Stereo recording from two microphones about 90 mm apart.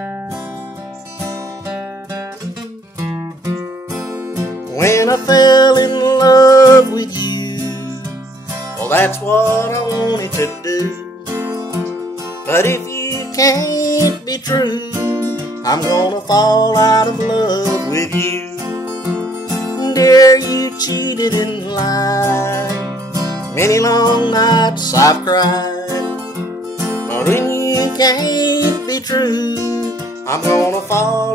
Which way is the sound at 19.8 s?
45° left (ahead or behind).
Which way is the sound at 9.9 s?
45° left (ahead or behind).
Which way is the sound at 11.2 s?
30° right (ahead or behind).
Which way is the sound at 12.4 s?
30° left (ahead or behind).